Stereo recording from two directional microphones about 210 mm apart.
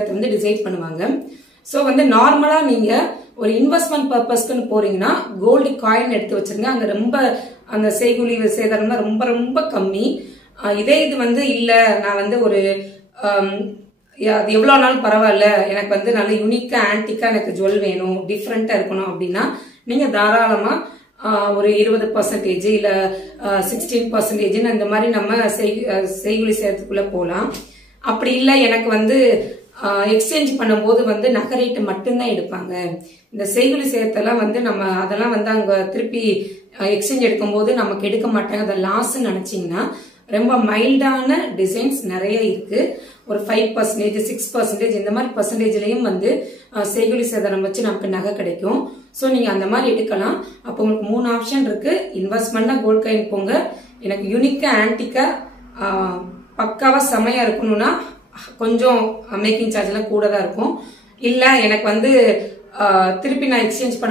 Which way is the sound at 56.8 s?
Centre (ahead or behind).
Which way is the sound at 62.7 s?
Centre (ahead or behind).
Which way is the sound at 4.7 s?
Centre (ahead or behind).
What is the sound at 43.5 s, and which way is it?
A woman's voice, centre (ahead or behind).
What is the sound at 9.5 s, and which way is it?
Speech, centre (ahead or behind).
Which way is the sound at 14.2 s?
Centre (ahead or behind).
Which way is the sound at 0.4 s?
Centre (ahead or behind).